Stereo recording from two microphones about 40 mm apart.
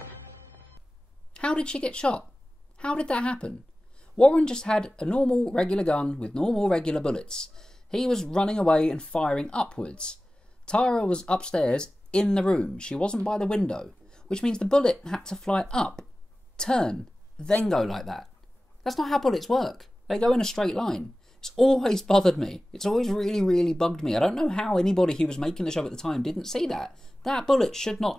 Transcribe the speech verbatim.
How did she get shot? How did that happen? Warren just had a normal, regular gun with normal, regular bullets. He was running away and firing upwards. Tara was upstairs in the room. She wasn't by the window, which means the bullet had to fly up, turn, then go like that. That's not how bullets work. They go in a straight line. It's always bothered me. It's always really, really bugged me. I don't know how anybody who was making the show at the time didn't see that. That bullet should not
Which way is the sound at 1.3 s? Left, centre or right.
Left.